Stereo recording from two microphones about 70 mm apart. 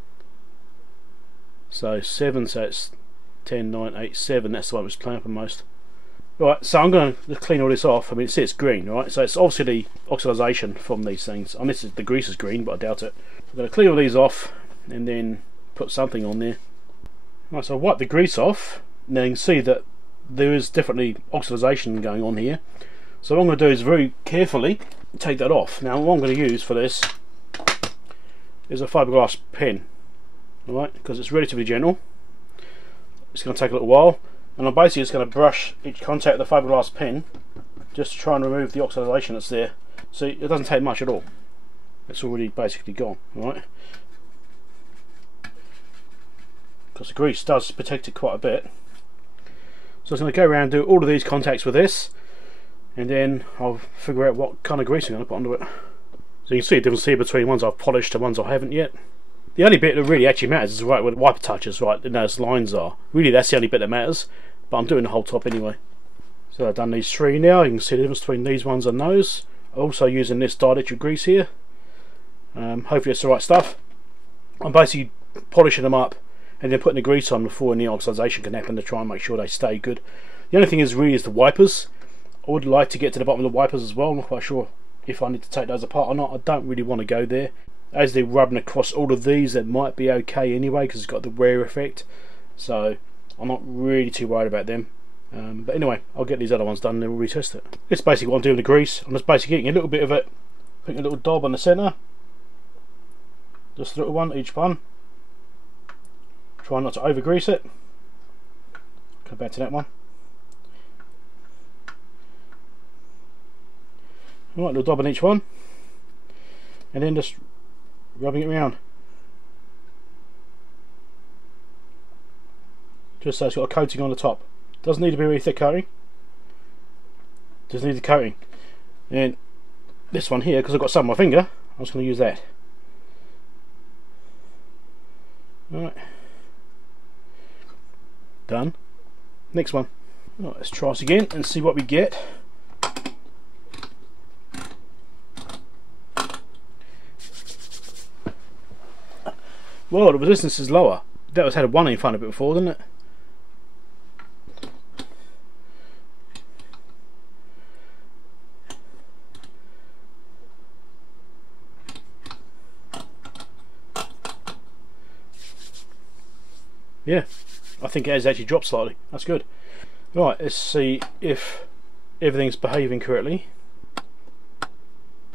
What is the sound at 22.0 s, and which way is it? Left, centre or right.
Speech, right.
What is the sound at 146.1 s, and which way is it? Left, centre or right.
Coin, centre.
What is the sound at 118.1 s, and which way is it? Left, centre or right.
Speech, centre.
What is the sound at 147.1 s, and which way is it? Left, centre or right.
Rub, centre.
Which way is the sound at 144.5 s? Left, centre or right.
Centre.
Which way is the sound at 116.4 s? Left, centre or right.
Centre.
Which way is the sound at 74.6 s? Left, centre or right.
Right.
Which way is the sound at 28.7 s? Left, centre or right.
Right.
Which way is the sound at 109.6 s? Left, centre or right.
Centre.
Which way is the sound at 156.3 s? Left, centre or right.
Centre.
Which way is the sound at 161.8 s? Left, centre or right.
Centre.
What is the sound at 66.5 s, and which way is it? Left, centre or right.
Speech, right.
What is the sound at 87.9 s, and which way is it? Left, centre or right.
Speech, right.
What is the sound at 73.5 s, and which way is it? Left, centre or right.
Speech, centre.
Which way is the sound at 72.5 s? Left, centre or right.
Right.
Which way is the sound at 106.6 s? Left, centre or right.
Centre.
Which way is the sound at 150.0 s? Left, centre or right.
Right.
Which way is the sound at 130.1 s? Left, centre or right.
Centre.